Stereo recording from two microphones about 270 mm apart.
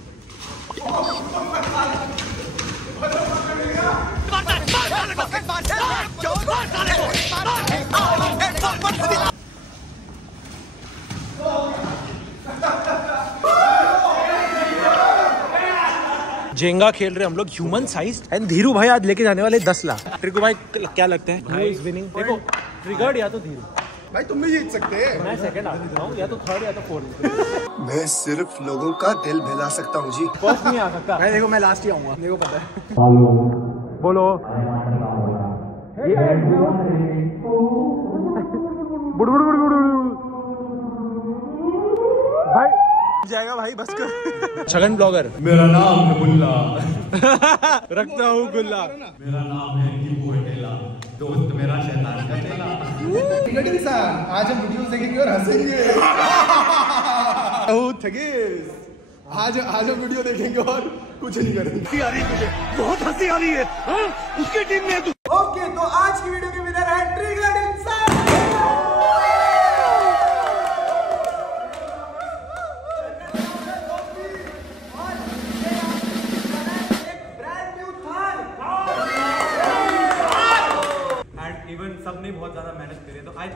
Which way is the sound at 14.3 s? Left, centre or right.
Centre.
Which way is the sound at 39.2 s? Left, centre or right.
Centre.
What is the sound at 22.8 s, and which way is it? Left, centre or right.
Speech, centre.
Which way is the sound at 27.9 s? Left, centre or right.
Centre.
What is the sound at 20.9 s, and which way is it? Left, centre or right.
A man's voice, right.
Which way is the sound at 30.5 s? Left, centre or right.
Centre.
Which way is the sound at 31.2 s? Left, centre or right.
Right.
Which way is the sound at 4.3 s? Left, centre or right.
Centre.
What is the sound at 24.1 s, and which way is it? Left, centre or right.
A man's voice, right.